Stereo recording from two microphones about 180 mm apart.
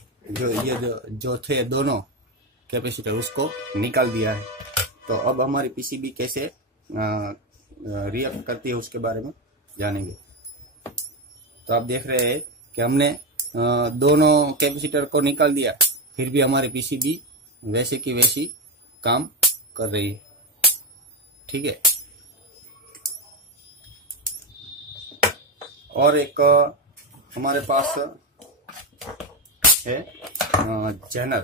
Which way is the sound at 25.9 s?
55° right (ahead or behind).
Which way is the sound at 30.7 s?
55° right (ahead or behind).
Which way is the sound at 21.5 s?
70° right (ahead or behind).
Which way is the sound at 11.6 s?
60° right (ahead or behind).